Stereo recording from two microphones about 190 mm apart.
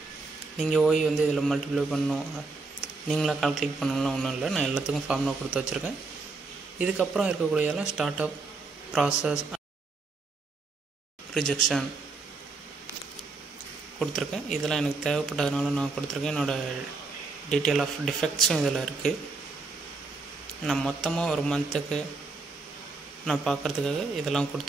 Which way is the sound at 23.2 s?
Centre (ahead or behind).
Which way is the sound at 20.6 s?
Centre (ahead or behind).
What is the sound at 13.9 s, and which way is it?
Speech, centre (ahead or behind).